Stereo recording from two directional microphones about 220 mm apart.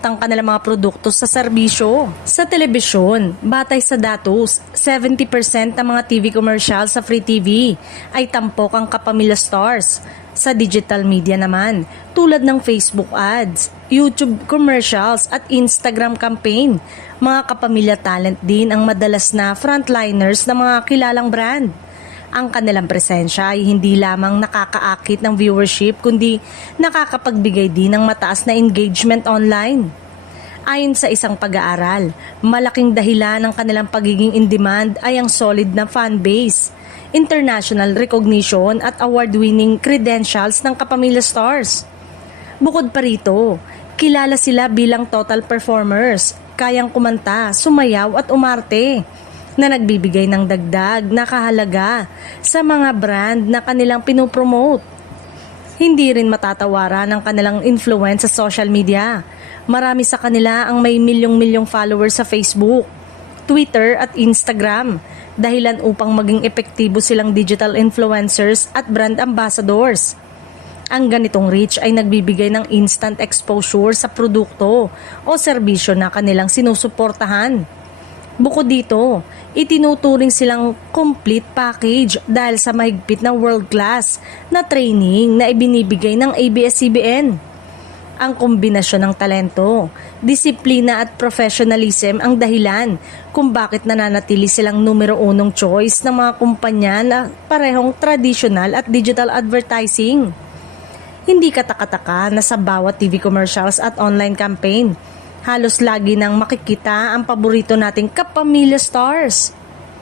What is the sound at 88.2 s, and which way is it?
Speech, 45° left (ahead or behind).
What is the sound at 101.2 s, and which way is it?
Speech, 40° left (ahead or behind).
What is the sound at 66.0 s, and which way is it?
A woman's voice, 40° left (ahead or behind).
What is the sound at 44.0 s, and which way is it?
A woman's voice, 45° left (ahead or behind).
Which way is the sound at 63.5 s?
40° left (ahead or behind).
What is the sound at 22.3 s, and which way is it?
A woman's voice, 45° left (ahead or behind).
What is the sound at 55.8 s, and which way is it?
A woman's voice, 45° left (ahead or behind).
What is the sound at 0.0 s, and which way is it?
A woman's voice, 45° left (ahead or behind).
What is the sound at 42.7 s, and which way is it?
Speech, 40° left (ahead or behind).